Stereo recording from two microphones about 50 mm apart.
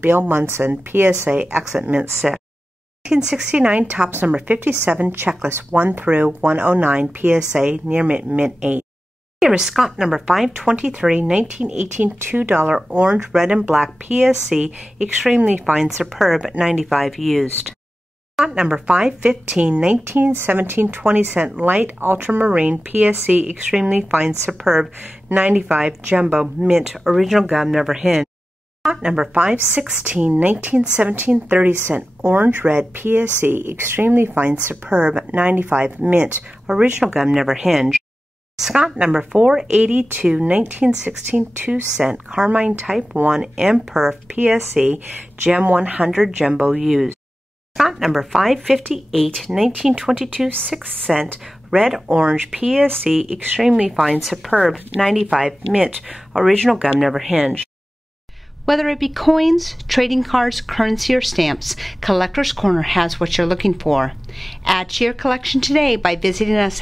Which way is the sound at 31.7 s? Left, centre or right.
Right.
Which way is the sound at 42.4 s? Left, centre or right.
Right.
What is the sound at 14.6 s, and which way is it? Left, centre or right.
Speech, right.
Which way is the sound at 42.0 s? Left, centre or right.
Centre.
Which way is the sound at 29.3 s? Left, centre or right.
Right.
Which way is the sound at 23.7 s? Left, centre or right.
Right.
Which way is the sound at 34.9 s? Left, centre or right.
Centre.